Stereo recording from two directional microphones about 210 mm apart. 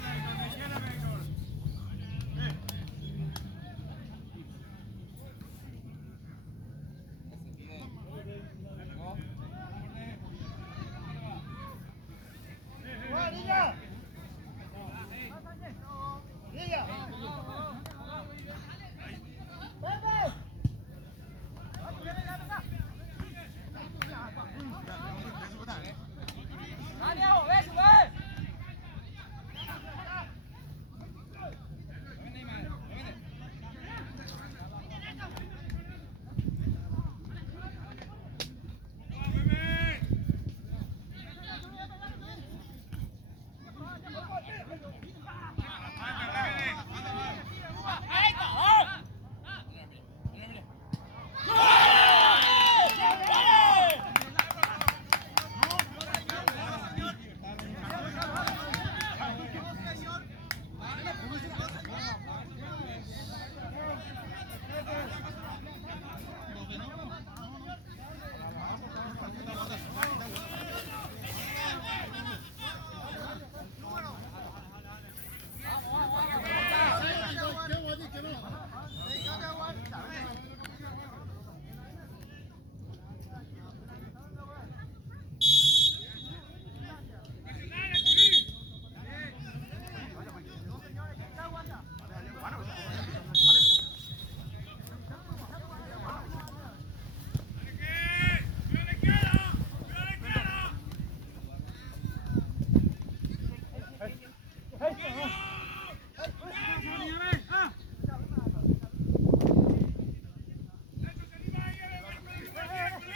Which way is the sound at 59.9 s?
15° right (ahead or behind).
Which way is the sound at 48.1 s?
30° left (ahead or behind).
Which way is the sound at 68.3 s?
55° left (ahead or behind).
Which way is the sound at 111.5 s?
45° left (ahead or behind).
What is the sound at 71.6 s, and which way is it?
Hubbub, 35° left (ahead or behind).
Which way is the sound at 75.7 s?
55° left (ahead or behind).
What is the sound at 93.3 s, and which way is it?
Fire alarm, centre (ahead or behind).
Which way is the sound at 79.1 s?
10° right (ahead or behind).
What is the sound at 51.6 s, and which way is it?
Crowd, 30° left (ahead or behind).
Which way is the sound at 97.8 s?
45° left (ahead or behind).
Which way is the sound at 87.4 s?
40° left (ahead or behind).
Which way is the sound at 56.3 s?
30° left (ahead or behind).